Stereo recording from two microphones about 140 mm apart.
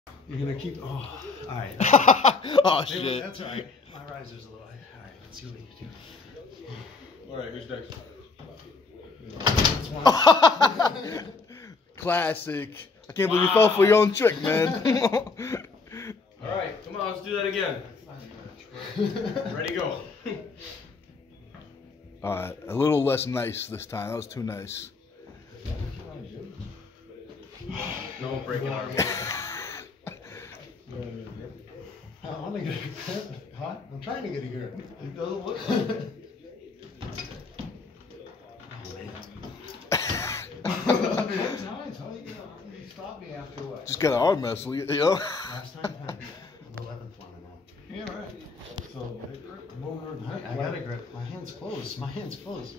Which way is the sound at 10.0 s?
25° left (ahead or behind).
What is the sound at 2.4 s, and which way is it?
A man's voice, 35° left (ahead or behind).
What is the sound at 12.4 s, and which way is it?
Speech, 15° left (ahead or behind).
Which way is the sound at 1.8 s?
60° left (ahead or behind).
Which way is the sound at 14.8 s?
25° left (ahead or behind).